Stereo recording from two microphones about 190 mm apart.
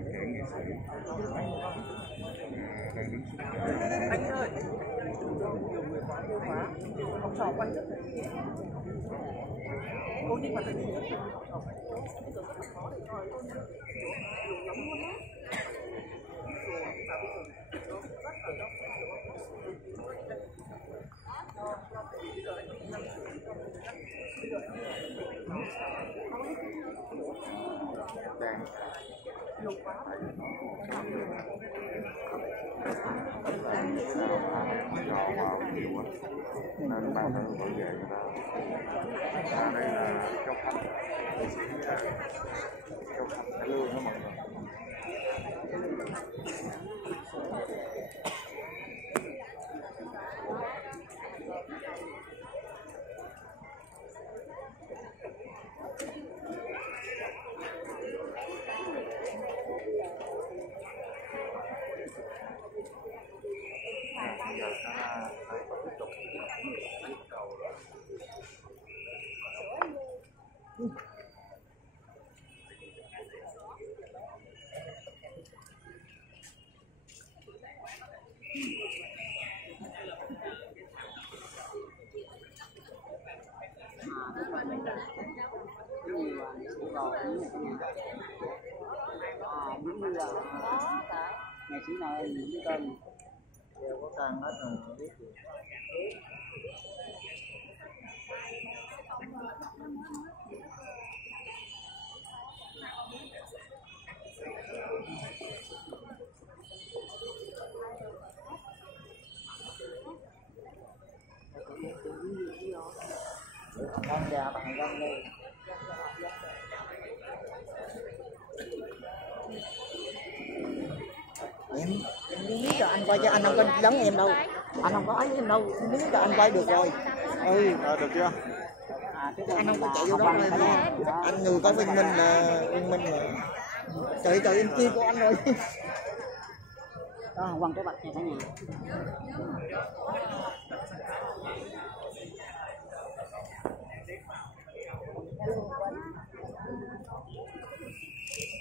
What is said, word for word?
Anh ơi, nhiều người quá yêu quá, học trò quanh rất là nhiều. Cô nhưng mà tại vì rất là học trò quanh chỗ, bây giờ rất là khó để cho tôi nhiều lắm luôn á. Và bây giờ nó rất ở trong cái điều bây giờ anh đi năm xử lý cho người khác. Bây giờ anh nhiều quá phải nên ban phải bảo vệ người ta. À, đây là châu Khánh, châu Khánh Thái Lương đó mọi người. Bây giờ ta phải tiếp tục bắt đầu rồi. Giống như là ngày xưa này những cái tên đều có tan hết rồi, biết được. Con già bằng răng đây. Em em đi cho anh quay cho anh không có đóng em đâu, anh không có ấy em đâu, em cho anh quay được rồi. Ừ, à, được chưa? À, anh không có chạy vô đó rồi mà. Anh người có Vinh Minh là Vinh Minh rồi. Trời trời em chia của anh rồi. Đó quăng cái bạch này cả nhà.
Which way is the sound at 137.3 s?
10° right (ahead or behind).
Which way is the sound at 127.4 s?
50° left (ahead or behind).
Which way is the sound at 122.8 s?
45° left (ahead or behind).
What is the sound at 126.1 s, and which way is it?
Speech, 40° left (ahead or behind).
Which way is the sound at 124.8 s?
25° left (ahead or behind).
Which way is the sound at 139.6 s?
50° left (ahead or behind).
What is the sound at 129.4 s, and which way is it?
Speech, 50° left (ahead or behind).